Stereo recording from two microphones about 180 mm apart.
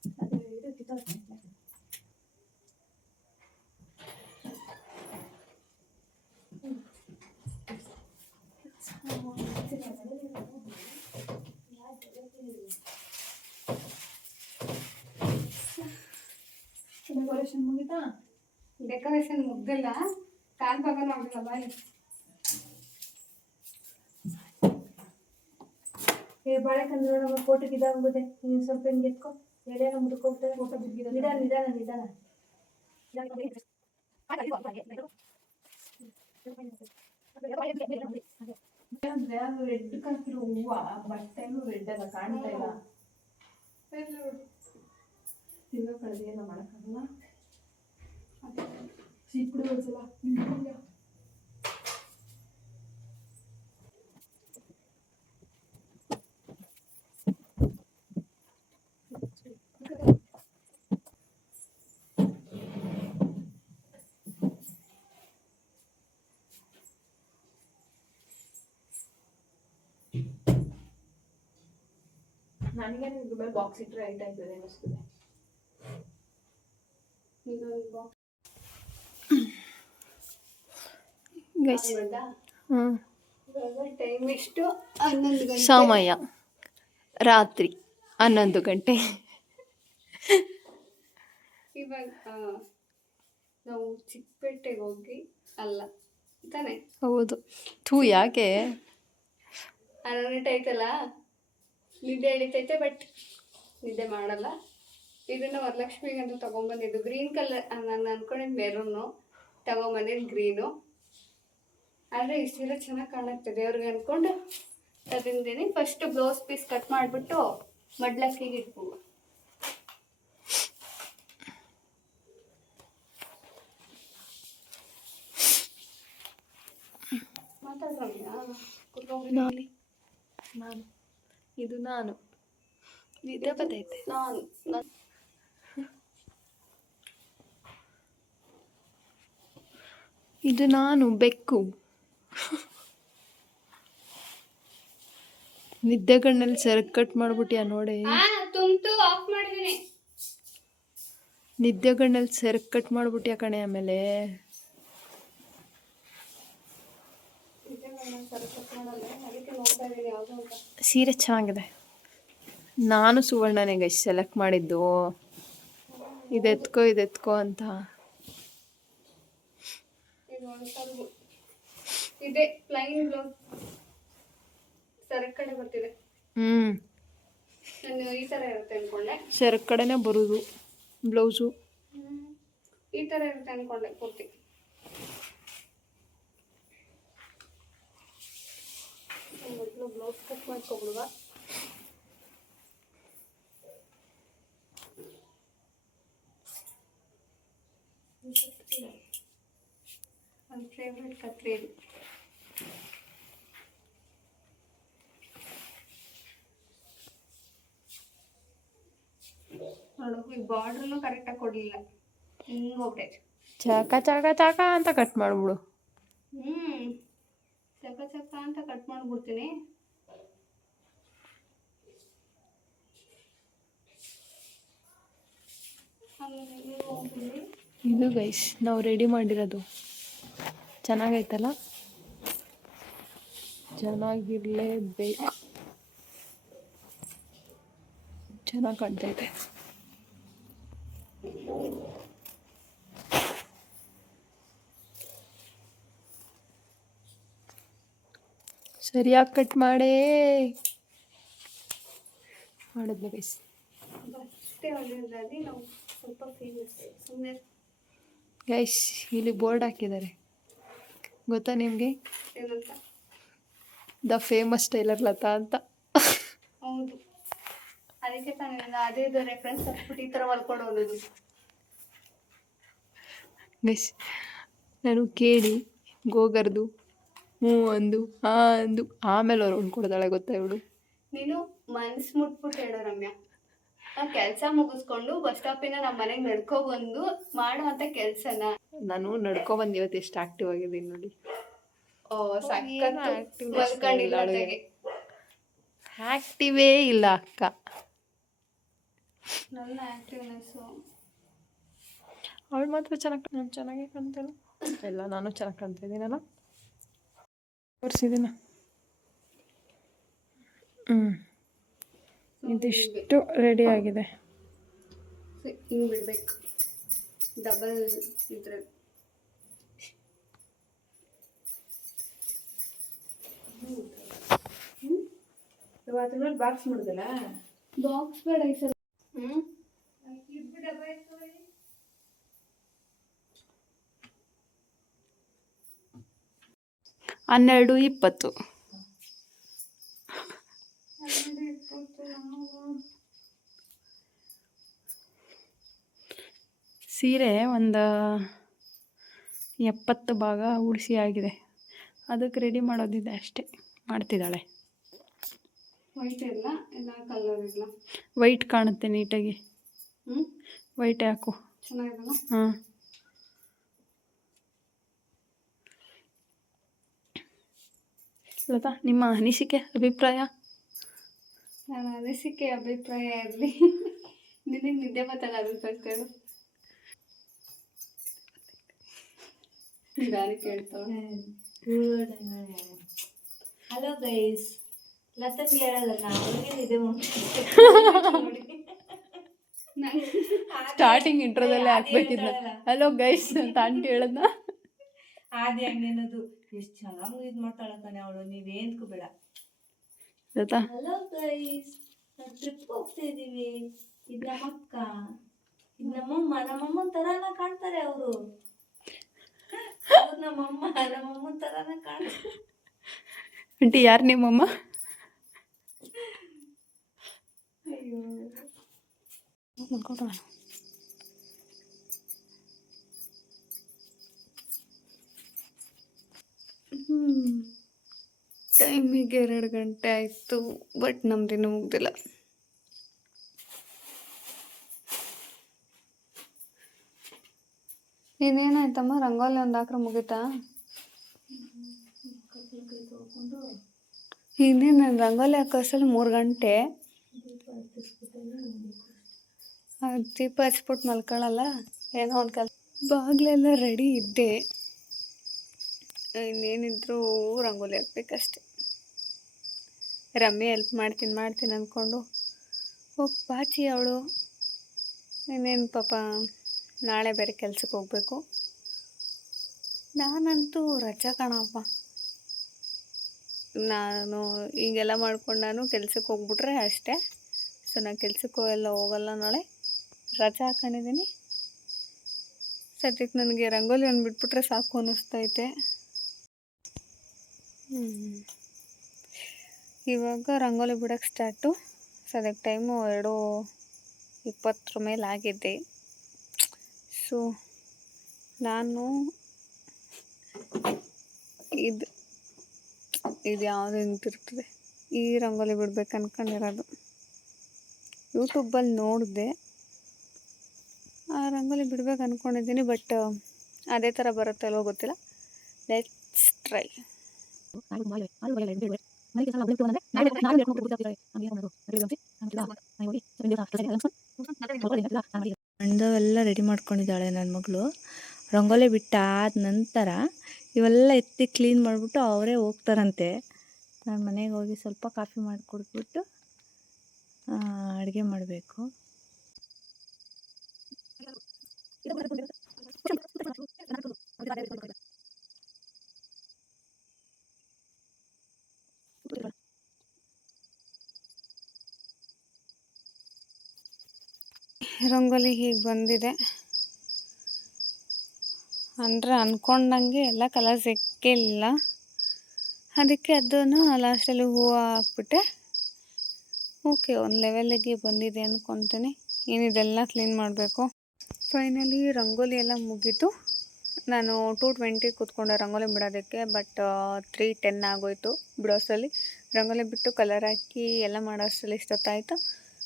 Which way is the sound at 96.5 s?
5° right (ahead or behind).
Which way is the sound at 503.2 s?
Centre (ahead or behind).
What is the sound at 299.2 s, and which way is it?
Speech, centre (ahead or behind).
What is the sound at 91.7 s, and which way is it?
A woman's voice, centre (ahead or behind).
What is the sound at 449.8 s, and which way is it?
Speech, centre (ahead or behind).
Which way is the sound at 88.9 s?
20° right (ahead or behind).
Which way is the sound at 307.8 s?
5° right (ahead or behind).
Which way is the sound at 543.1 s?
10° right (ahead or behind).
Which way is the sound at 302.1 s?
5° right (ahead or behind).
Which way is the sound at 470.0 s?
5° left (ahead or behind).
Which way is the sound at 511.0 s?
5° left (ahead or behind).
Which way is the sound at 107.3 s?
10° right (ahead or behind).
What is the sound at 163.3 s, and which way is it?
Speech, 10° left (ahead or behind).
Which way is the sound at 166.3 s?
Centre (ahead or behind).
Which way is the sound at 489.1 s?
Centre (ahead or behind).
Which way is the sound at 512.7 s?
5° left (ahead or behind).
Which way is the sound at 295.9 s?
Centre (ahead or behind).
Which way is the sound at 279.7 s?
5° right (ahead or behind).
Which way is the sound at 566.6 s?
5° left (ahead or behind).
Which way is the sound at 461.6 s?
15° left (ahead or behind).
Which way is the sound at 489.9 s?
Centre (ahead or behind).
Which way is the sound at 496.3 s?
5° left (ahead or behind).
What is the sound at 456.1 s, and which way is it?
Cricket, 10° left (ahead or behind).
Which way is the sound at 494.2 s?
5° right (ahead or behind).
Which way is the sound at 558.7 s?
Centre (ahead or behind).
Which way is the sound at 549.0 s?
15° right (ahead or behind).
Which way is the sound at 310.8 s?
10° right (ahead or behind).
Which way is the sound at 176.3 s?
5° right (ahead or behind).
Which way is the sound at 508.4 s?
10° left (ahead or behind).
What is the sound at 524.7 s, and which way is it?
Speech, 5° right (ahead or behind).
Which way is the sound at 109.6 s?
10° right (ahead or behind).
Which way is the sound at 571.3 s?
5° left (ahead or behind).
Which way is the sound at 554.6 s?
5° left (ahead or behind).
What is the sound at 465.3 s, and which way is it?
Speech, 5° right (ahead or behind).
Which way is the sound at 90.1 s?
Centre (ahead or behind).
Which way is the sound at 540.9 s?
15° left (ahead or behind).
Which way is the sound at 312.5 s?
10° right (ahead or behind).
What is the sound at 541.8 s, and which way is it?
Bird, 30° right (ahead or behind).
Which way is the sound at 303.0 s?
Centre (ahead or behind).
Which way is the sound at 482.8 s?
Centre (ahead or behind).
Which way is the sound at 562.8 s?
5° left (ahead or behind).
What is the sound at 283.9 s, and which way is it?
A woman's voice, 10° right (ahead or behind).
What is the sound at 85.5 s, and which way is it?
A woman's voice, centre (ahead or behind).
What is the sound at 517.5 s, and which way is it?
Speech, 5° right (ahead or behind).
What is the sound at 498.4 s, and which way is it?
Speech, centre (ahead or behind).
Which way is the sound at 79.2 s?
10° left (ahead or behind).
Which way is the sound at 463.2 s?
Centre (ahead or behind).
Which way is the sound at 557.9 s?
10° right (ahead or behind).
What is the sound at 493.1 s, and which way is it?
Speech, 5° left (ahead or behind).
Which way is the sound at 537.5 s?
5° right (ahead or behind).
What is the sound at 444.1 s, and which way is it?
Speech, 5° right (ahead or behind).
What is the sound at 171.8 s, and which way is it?
A woman's voice, centre (ahead or behind).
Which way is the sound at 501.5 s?
10° left (ahead or behind).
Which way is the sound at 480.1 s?
5° right (ahead or behind).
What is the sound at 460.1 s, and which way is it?
Speech, 5° left (ahead or behind).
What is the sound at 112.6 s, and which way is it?
Speech, centre (ahead or behind).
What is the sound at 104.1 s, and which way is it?
A woman's voice, 5° right (ahead or behind).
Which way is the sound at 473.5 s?
Centre (ahead or behind).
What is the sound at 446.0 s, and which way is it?
Cricket, 10° left (ahead or behind).